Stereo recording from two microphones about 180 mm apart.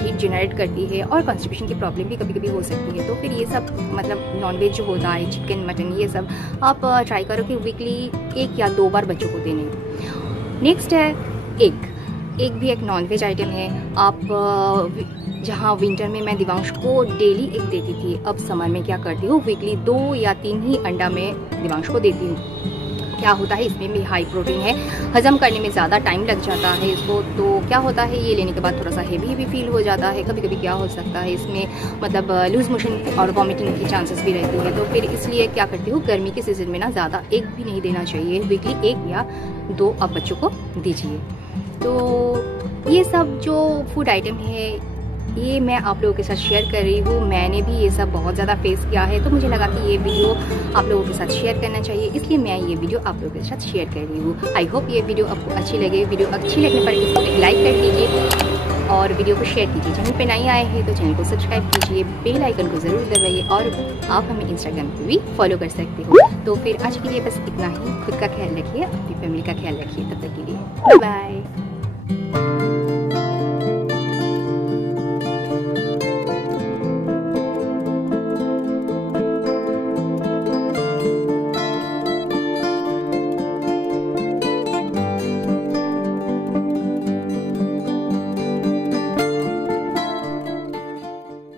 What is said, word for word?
Heat generate करती है और कॉन्स्टिपेशन की प्रॉब्लम भी कभी कभी हो सकती है। तो फिर ये सब मतलब नॉनवेज जो होता है, चिकन मटन, ये सब आप ट्राई करो कि वीकली एक या दो बार बच्चों को देने। नेक्स्ट है एग। एग भी एक नॉनवेज आइटम है। आप जहाँ विंटर में मैं दिवांश को डेली एग देती थी, अब समर में क्या करती हूँ, वीकली दो या तीन ही अंडा मैं दिवांश को देती हूँ। क्या होता है, इसमें भी हाई प्रोटीन है, हजम करने में ज़्यादा टाइम लग जाता है इसको, तो क्या होता है ये लेने के बाद थोड़ा सा हेवी भी फील हो जाता है। कभी कभी क्या हो सकता है इसमें मतलब लूज मोशन और वॉमिटिंग की चांसेस भी रहती है। तो फिर इसलिए क्या करती हूँ, गर्मी के सीजन में ना ज़्यादा एग भी नहीं देना चाहिए, वीकली एक या दो आप बच्चों को दीजिए। तो ये सब जो फूड आइटम है ये मैं आप लोगों के साथ शेयर कर रही हूँ। मैंने भी ये सब बहुत ज़्यादा फेस किया है, तो मुझे लगा कि ये वीडियो आप लोगों के साथ शेयर करना चाहिए, इसलिए मैं ये वीडियो आप लोगों के साथ शेयर कर रही हूँ। आई होप ये वीडियो आपको अच्छी लगे। वीडियो अच्छी लगने पर इसको एक लाइक कर दीजिए और वीडियो को शेयर कीजिए। चैनल पे नए आए हैं तो चैनल को सब्सक्राइब कीजिए, बेल आइकन को ज़रूर दबाइए और आप हमें इंस्टाग्राम पे भी फॉलो कर सकते हो। तो फिर आज के लिए बस इतना ही। खुद का ख्याल रखिए, अपनी फैमिली का ख्याल रखिए। तब तक के लिए बाय बाय।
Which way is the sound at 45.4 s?
10° right (ahead or behind).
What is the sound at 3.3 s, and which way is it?
Speech, 10° right (ahead or behind).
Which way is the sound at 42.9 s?
10° right (ahead or behind).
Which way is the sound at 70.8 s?
5° right (ahead or behind).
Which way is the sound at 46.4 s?
5° right (ahead or behind).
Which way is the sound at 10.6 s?
5° right (ahead or behind).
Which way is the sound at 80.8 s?
75° left (ahead or behind).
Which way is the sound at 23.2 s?
5° right (ahead or behind).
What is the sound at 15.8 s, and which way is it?
Speech, 5° right (ahead or behind).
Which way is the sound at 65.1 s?
5° right (ahead or behind).